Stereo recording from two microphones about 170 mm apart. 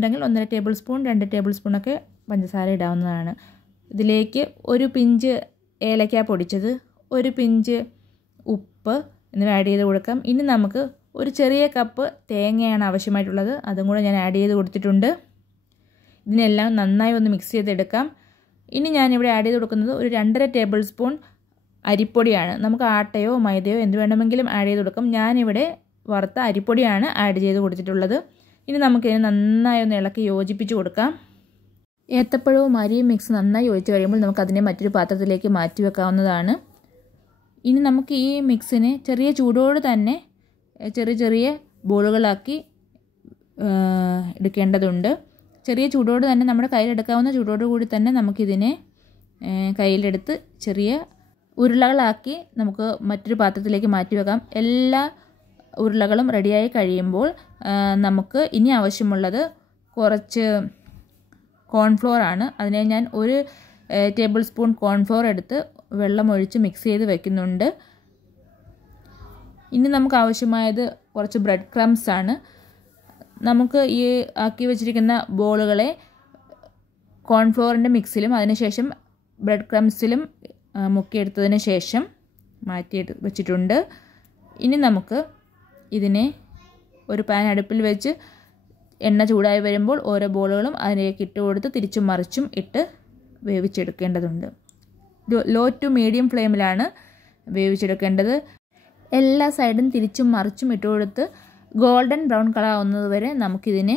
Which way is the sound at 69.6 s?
20° left (ahead or behind).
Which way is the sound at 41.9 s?
25° left (ahead or behind).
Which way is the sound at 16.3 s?
15° left (ahead or behind).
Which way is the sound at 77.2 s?
20° left (ahead or behind).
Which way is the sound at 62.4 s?
25° left (ahead or behind).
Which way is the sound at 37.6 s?
25° left (ahead or behind).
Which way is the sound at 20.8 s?
15° left (ahead or behind).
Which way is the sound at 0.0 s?
15° left (ahead or behind).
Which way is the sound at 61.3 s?
20° left (ahead or behind).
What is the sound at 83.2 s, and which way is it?
A woman's voice, 20° left (ahead or behind).